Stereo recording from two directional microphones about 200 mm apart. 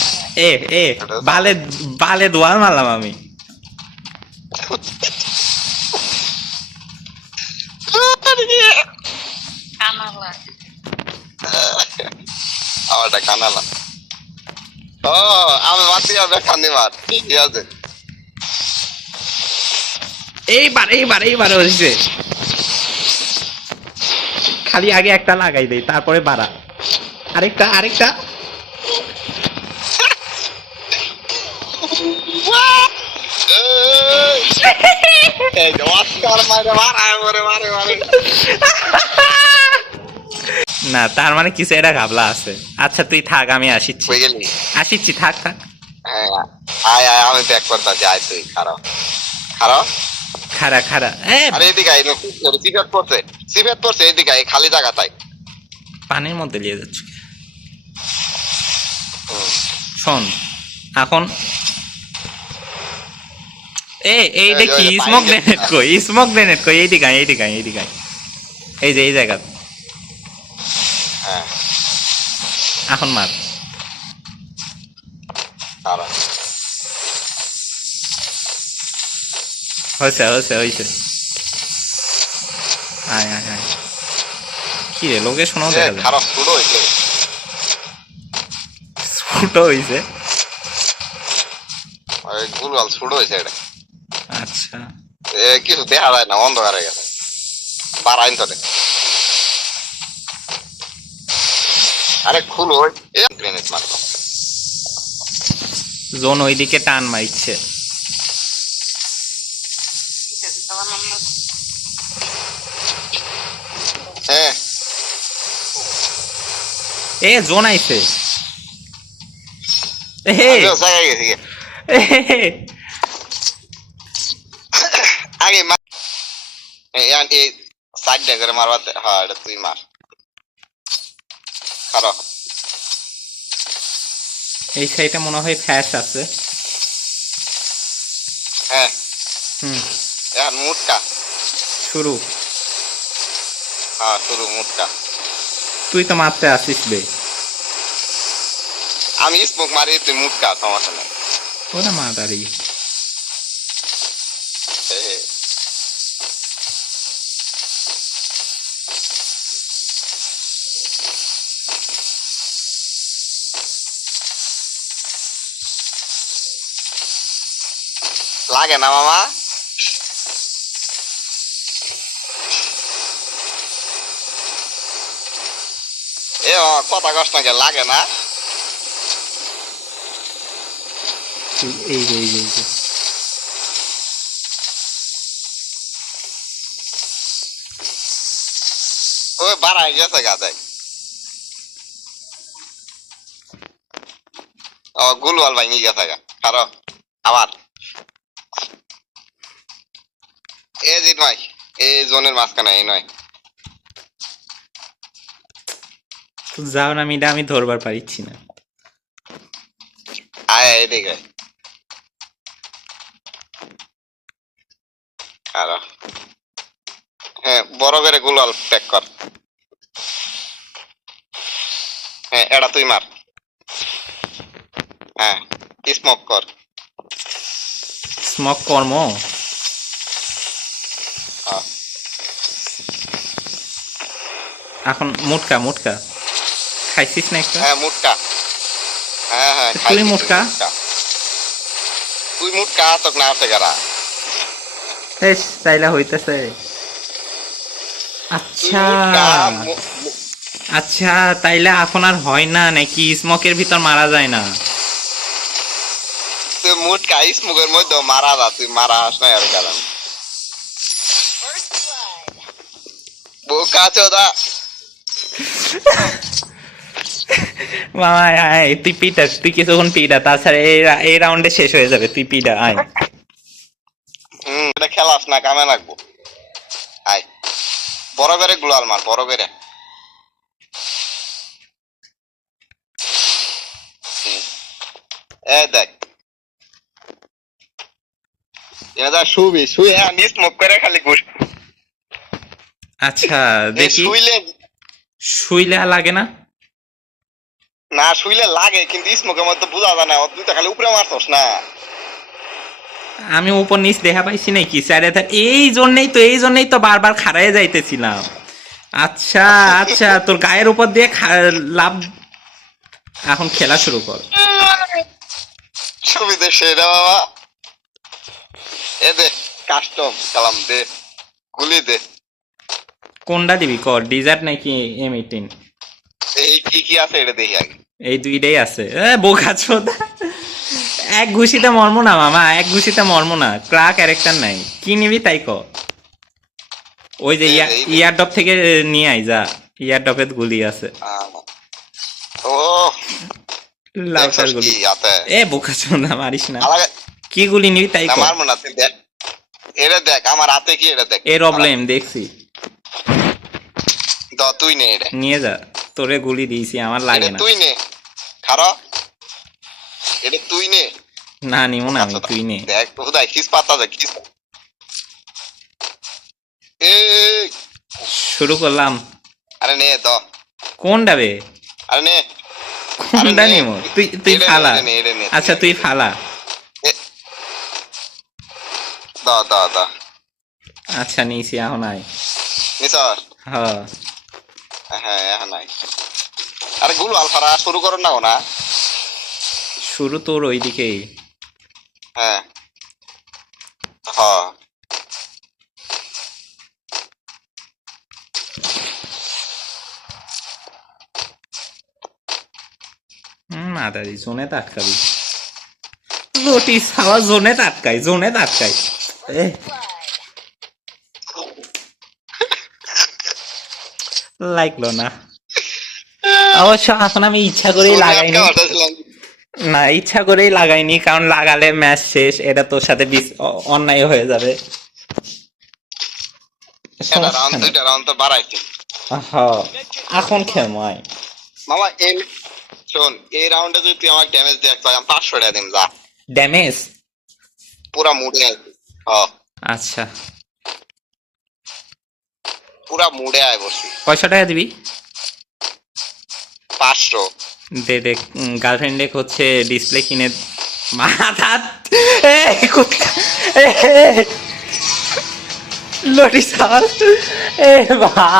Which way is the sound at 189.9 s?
Centre (ahead or behind).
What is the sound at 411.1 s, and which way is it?
Bathtub, centre (ahead or behind).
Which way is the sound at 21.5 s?
Centre (ahead or behind).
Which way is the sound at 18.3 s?
Centre (ahead or behind).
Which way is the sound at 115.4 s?
5° right (ahead or behind).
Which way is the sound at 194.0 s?
5° right (ahead or behind).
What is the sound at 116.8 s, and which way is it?
Speech, centre (ahead or behind).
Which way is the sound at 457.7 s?
10° right (ahead or behind).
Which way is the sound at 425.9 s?
5° right (ahead or behind).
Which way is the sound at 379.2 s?
5° right (ahead or behind).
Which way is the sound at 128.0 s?
5° right (ahead or behind).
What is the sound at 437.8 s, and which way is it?
A man's voice, 5° right (ahead or behind).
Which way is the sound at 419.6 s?
15° left (ahead or behind).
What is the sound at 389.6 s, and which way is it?
Speech, 5° right (ahead or behind).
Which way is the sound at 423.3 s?
25° right (ahead or behind).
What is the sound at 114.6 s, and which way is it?
Hiss, centre (ahead or behind).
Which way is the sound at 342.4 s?
Centre (ahead or behind).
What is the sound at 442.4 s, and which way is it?
Speech, centre (ahead or behind).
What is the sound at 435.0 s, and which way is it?
Speech, centre (ahead or behind).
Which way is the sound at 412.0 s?
Centre (ahead or behind).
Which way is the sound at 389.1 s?
5° right (ahead or behind).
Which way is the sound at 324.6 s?
25° right (ahead or behind).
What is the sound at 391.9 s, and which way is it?
Typing, 5° right (ahead or behind).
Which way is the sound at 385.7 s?
5° right (ahead or behind).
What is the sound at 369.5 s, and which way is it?
Speech, 5° right (ahead or behind).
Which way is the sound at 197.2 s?
Centre (ahead or behind).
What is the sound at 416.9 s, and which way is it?
Speech, 20° left (ahead or behind).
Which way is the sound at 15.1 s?
Centre (ahead or behind).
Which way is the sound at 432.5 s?
15° left (ahead or behind).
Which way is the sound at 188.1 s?
40° left (ahead or behind).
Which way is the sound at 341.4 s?
5° right (ahead or behind).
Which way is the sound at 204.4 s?
Centre (ahead or behind).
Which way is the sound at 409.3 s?
15° right (ahead or behind).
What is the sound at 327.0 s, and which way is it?
Speech, 10° right (ahead or behind).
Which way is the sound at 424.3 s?
Centre (ahead or behind).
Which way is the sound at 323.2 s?
Centre (ahead or behind).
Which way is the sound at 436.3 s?
10° left (ahead or behind).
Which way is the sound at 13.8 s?
Centre (ahead or behind).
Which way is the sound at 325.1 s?
10° right (ahead or behind).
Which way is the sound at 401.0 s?
Centre (ahead or behind).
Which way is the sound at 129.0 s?
20° left (ahead or behind).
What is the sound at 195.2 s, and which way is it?
A man's voice, 5° right (ahead or behind).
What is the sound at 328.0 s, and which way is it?
Speech, centre (ahead or behind).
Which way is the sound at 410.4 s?
45° right (ahead or behind).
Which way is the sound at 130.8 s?
5° right (ahead or behind).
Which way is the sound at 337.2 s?
Centre (ahead or behind).